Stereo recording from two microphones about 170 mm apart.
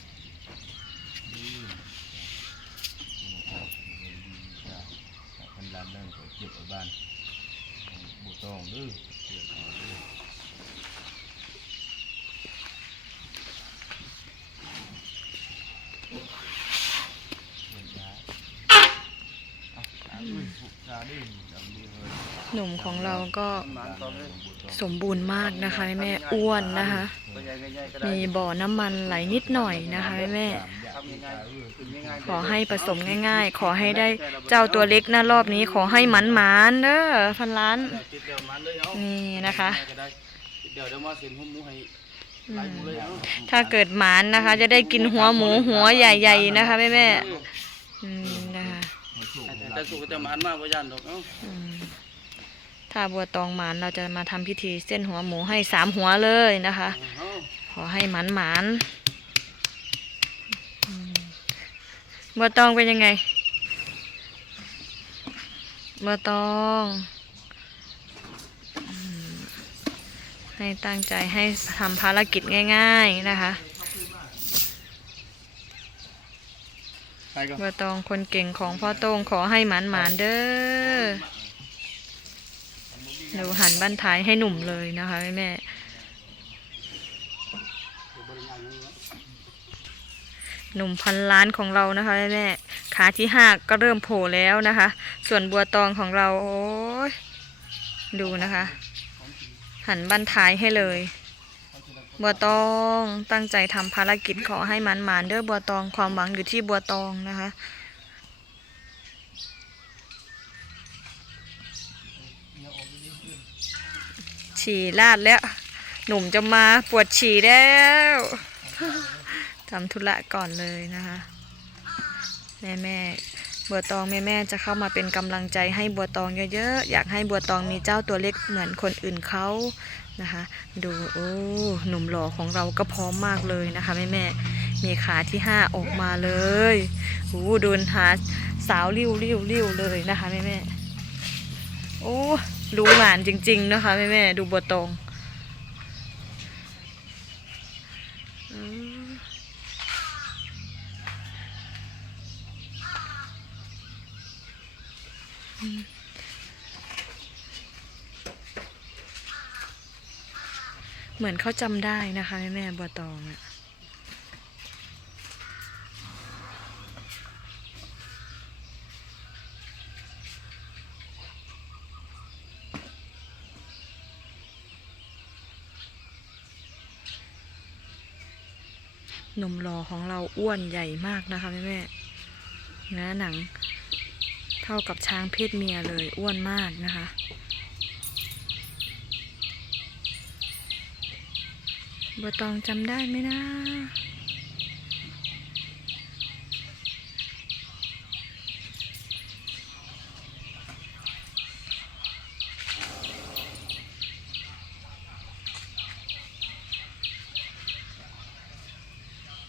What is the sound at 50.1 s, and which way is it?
Speech, 30° right (ahead or behind).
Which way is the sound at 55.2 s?
5° left (ahead or behind).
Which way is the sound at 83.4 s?
Centre (ahead or behind).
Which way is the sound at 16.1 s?
30° right (ahead or behind).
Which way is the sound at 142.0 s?
10° left (ahead or behind).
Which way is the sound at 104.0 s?
15° right (ahead or behind).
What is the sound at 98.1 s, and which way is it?
Speech, 10° right (ahead or behind).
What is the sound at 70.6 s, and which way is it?
Speech, 5° right (ahead or behind).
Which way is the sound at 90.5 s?
Centre (ahead or behind).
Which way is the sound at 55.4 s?
5° right (ahead or behind).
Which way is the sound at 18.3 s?
35° right (ahead or behind).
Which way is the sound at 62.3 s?
10° right (ahead or behind).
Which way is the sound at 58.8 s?
45° right (ahead or behind).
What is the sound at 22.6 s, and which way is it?
Speech, 10° right (ahead or behind).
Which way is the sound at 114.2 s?
15° right (ahead or behind).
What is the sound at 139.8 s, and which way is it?
Speech, 5° right (ahead or behind).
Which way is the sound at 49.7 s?
20° right (ahead or behind).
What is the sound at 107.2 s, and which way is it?
Speech, 15° right (ahead or behind).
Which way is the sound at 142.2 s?
5° right (ahead or behind).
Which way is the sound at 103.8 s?
5° right (ahead or behind).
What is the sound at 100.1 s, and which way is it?
Speech, 15° right (ahead or behind).